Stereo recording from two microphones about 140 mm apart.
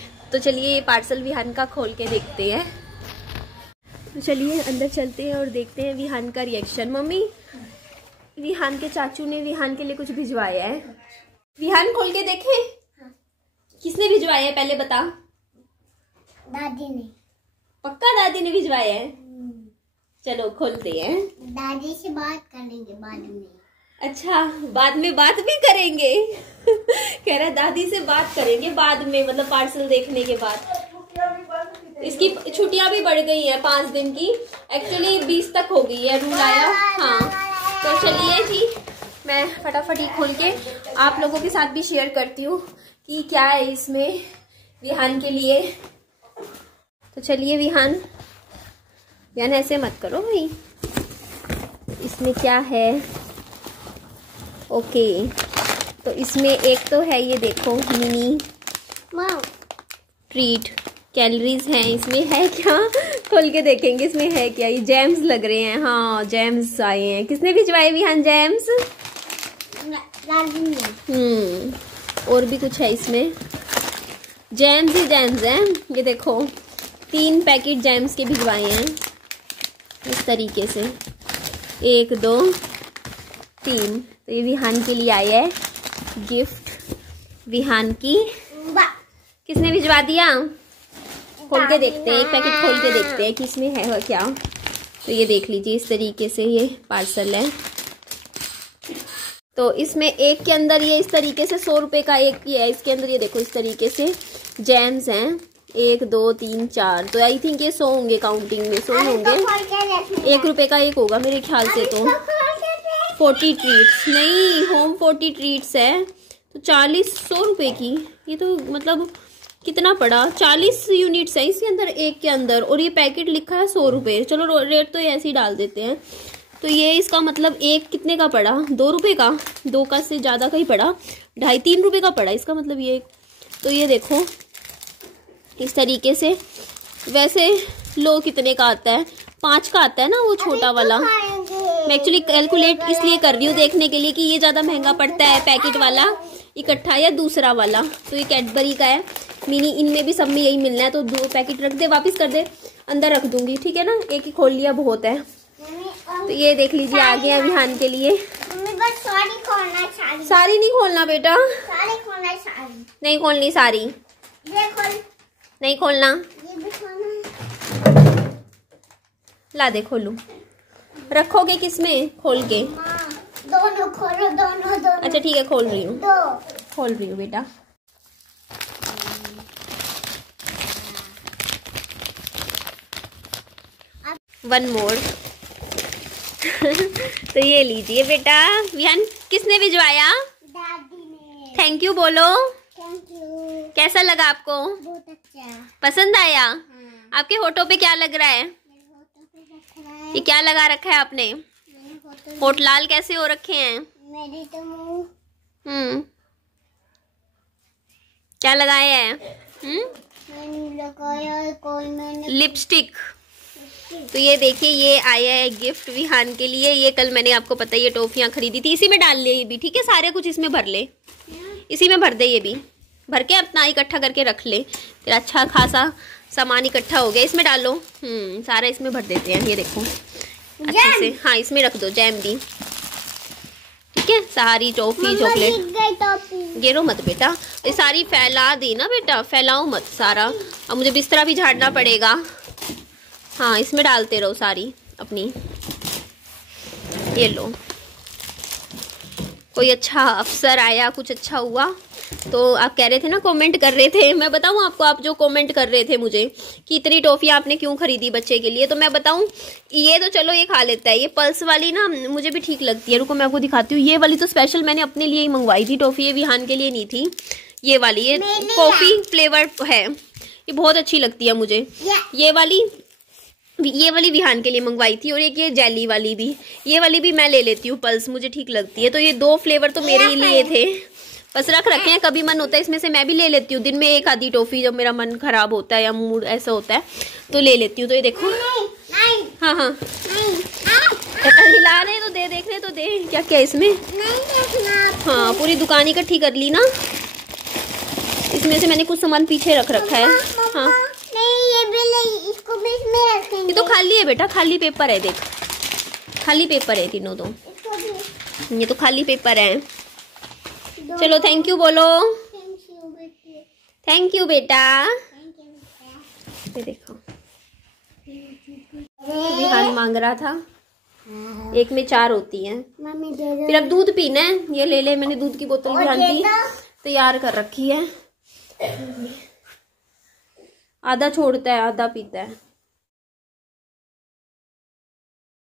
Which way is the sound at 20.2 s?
45° right (ahead or behind).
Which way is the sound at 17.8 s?
35° right (ahead or behind).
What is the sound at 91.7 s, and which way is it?
Speech, 20° right (ahead or behind).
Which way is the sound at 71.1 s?
35° right (ahead or behind).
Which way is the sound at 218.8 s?
90° left.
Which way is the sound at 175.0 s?
35° right (ahead or behind).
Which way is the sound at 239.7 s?
30° left (ahead or behind).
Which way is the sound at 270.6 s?
45° left (ahead or behind).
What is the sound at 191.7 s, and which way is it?
Speech, 20° left (ahead or behind).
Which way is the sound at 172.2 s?
35° right (ahead or behind).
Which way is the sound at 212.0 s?
20° left (ahead or behind).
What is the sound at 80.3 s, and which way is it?
Speech, 30° right (ahead or behind).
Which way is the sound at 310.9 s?
45° left (ahead or behind).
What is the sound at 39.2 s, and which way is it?
A woman's voice, 25° right (ahead or behind).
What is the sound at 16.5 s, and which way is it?
A child's voice, 5° right (ahead or behind).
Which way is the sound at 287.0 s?
45° left (ahead or behind).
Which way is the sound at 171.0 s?
20° right (ahead or behind).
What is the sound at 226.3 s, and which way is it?
Speech, 20° left (ahead or behind).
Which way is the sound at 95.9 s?
30° right (ahead or behind).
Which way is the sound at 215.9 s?
20° left (ahead or behind).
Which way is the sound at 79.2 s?
45° right (ahead or behind).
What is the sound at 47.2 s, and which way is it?
A woman's voice, 15° right (ahead or behind).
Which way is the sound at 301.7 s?
70° left (ahead or behind).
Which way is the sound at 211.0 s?
45° left (ahead or behind).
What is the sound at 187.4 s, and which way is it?
Speech, 15° left (ahead or behind).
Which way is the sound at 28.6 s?
50° right (ahead or behind).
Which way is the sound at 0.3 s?
20° right (ahead or behind).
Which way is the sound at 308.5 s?
55° left (ahead or behind).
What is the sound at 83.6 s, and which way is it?
Speech, 20° right (ahead or behind).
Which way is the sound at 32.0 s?
50° right (ahead or behind).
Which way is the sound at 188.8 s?
35° left (ahead or behind).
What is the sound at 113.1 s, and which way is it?
Speech, 50° right (ahead or behind).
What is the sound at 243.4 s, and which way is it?
A woman's voice, 30° left (ahead or behind).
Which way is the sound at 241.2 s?
25° left (ahead or behind).